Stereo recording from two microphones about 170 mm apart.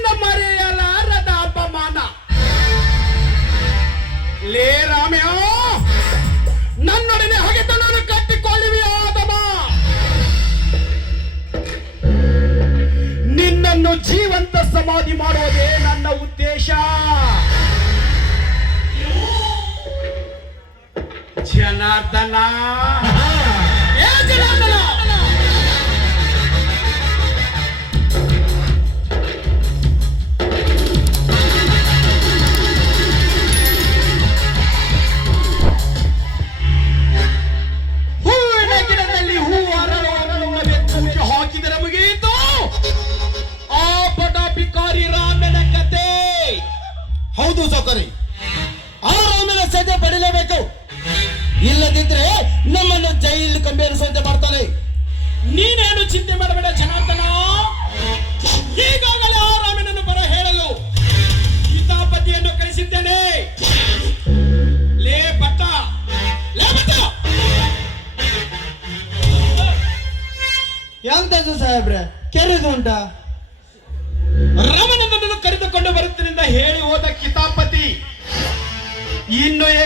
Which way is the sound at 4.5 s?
30° left (ahead or behind).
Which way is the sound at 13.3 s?
25° left (ahead or behind).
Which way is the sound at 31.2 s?
25° left (ahead or behind).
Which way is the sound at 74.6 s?
40° left (ahead or behind).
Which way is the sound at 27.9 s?
20° left (ahead or behind).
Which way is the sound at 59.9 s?
40° left (ahead or behind).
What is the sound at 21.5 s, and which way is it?
Music, 20° left (ahead or behind).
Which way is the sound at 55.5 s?
35° left (ahead or behind).